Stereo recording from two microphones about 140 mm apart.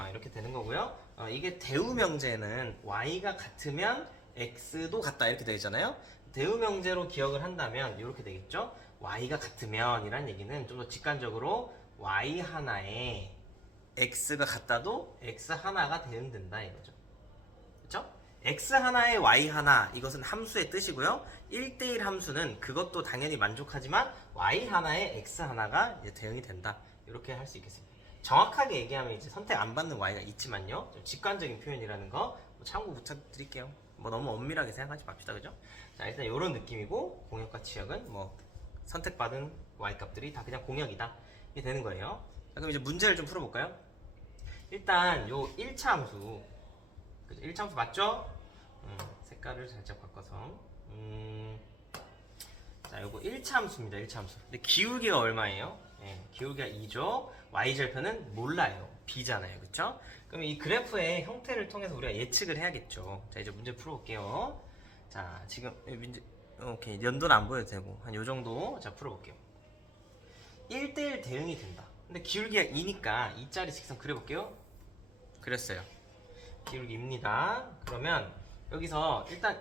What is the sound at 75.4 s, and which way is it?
Speech, 5° left (ahead or behind).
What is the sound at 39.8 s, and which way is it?
A man's voice, 10° left (ahead or behind).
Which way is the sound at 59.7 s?
15° left (ahead or behind).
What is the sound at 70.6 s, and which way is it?
Speech, centre (ahead or behind).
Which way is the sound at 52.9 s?
Centre (ahead or behind).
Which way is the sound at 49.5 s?
Centre (ahead or behind).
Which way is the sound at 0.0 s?
10° left (ahead or behind).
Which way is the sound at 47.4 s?
Centre (ahead or behind).